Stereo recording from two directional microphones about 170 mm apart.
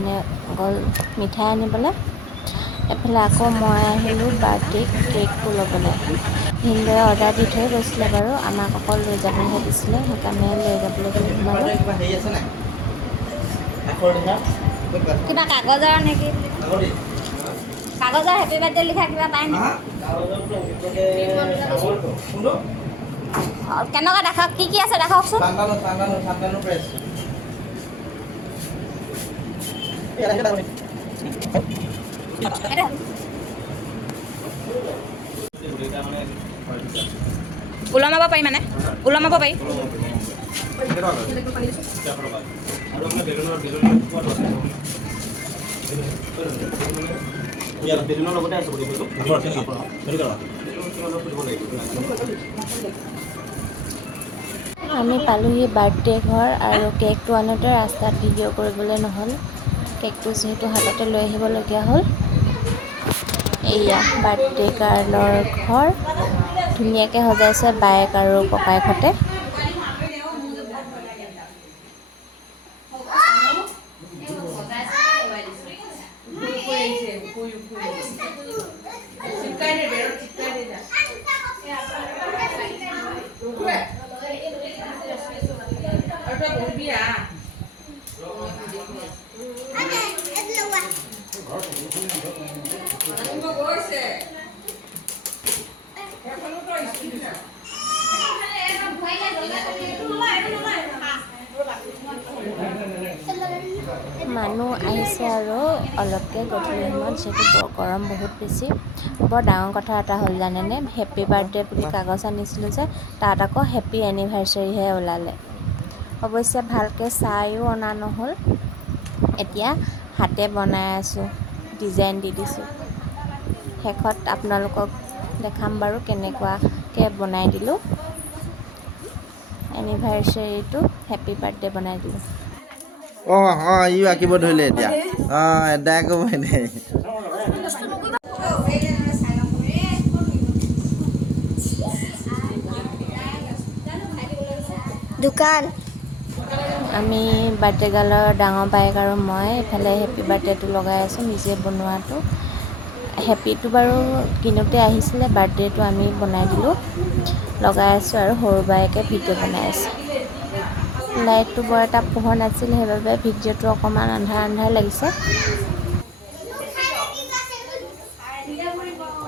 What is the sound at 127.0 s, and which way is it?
Speech, 20° left (ahead or behind).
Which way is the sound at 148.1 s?
20° left (ahead or behind).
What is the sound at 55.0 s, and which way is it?
A woman's voice, 30° left (ahead or behind).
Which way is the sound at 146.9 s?
20° left (ahead or behind).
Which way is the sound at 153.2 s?
20° left (ahead or behind).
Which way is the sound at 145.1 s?
15° left (ahead or behind).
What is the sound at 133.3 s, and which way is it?
A man's voice, 5° left (ahead or behind).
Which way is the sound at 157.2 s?
20° left (ahead or behind).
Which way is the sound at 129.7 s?
20° left (ahead or behind).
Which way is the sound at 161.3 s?
20° left (ahead or behind).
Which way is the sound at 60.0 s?
20° left (ahead or behind).